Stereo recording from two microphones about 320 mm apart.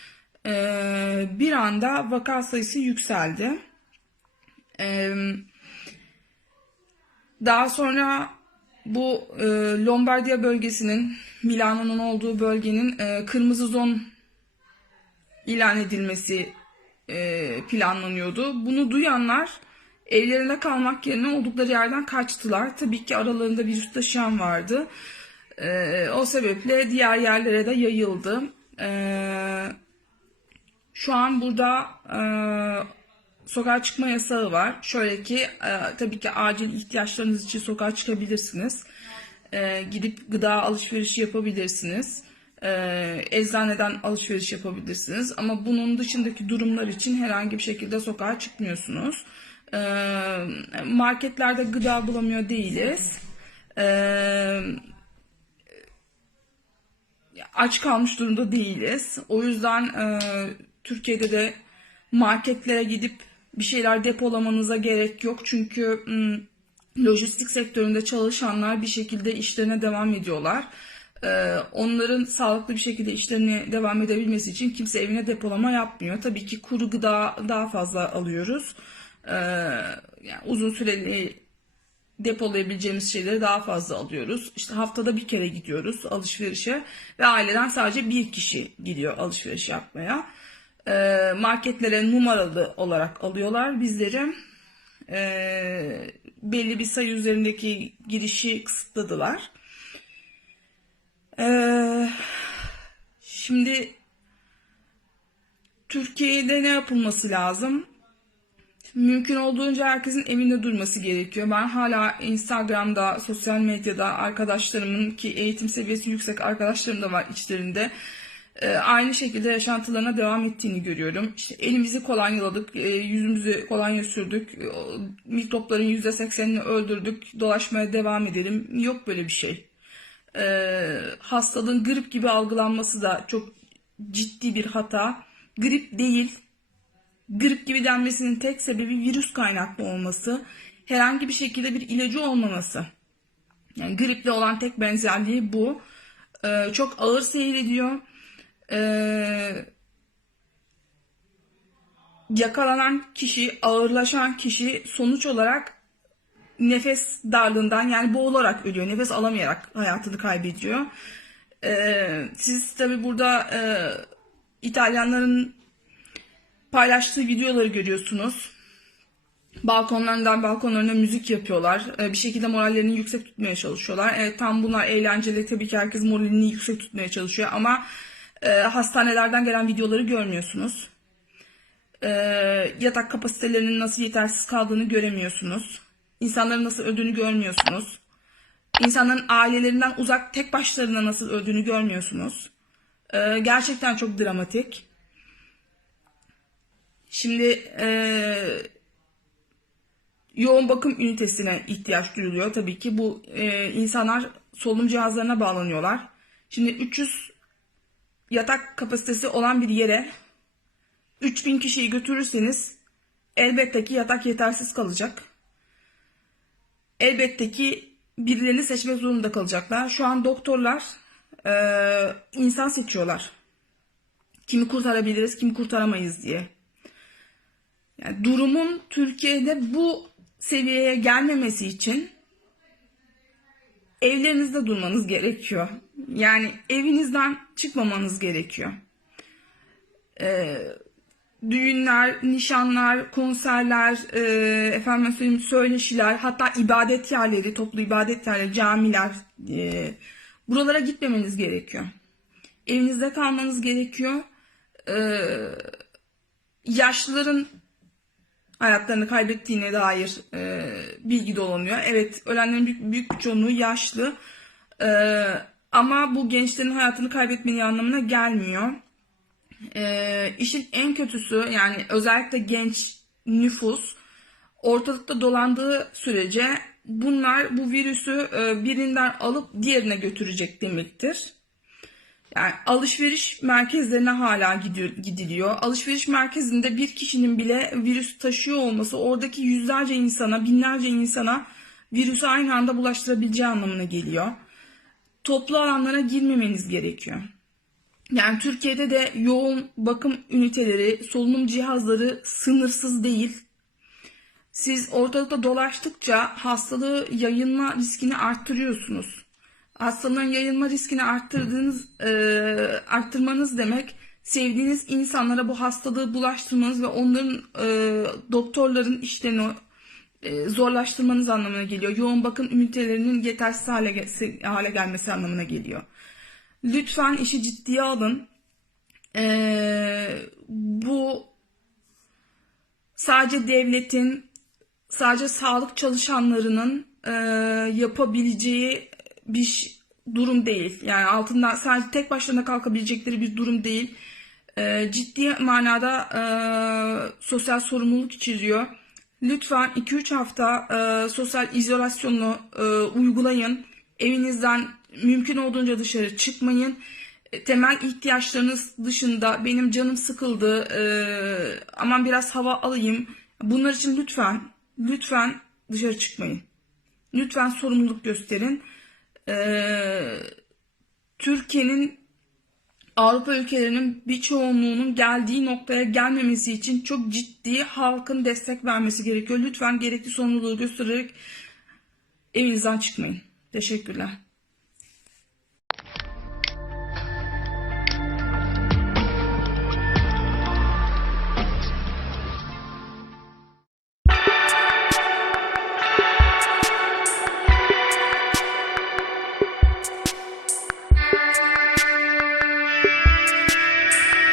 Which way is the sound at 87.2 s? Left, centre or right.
Centre.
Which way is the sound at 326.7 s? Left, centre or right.
Centre.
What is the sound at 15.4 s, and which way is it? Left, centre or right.
Speech, centre.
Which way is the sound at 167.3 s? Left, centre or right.
Centre.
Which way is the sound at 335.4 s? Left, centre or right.
Centre.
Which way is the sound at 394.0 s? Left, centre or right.
Centre.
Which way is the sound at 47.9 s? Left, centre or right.
Centre.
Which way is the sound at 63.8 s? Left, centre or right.
Centre.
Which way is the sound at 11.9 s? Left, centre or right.
Centre.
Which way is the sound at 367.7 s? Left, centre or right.
Centre.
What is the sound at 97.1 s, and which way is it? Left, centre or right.
Speech, centre.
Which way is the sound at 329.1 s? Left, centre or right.
Centre.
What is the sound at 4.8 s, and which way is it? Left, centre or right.
Speech, centre.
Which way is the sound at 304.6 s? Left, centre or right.
Centre.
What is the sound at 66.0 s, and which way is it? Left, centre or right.
Speech, centre.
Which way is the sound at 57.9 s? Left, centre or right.
Centre.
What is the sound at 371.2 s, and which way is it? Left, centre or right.
Speech, centre.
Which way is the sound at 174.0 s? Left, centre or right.
Centre.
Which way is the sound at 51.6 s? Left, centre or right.
Centre.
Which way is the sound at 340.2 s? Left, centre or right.
Centre.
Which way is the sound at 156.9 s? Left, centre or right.
Centre.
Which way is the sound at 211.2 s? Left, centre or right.
Centre.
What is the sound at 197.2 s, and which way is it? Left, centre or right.
Speech, centre.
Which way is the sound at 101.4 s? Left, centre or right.
Centre.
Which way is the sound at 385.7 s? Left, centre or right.
Centre.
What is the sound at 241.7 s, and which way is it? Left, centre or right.
Speech, centre.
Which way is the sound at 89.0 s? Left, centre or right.
Centre.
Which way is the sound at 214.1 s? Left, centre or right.
Centre.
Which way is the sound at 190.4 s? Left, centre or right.
Centre.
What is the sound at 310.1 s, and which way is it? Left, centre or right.
Speech, centre.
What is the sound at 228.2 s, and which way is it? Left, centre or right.
A man's voice, centre.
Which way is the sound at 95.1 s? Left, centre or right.
Centre.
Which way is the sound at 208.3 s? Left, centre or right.
Centre.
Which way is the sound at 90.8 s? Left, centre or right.
Centre.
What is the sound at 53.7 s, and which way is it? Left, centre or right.
Speech, centre.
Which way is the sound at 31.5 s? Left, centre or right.
Centre.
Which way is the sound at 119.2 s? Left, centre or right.
Centre.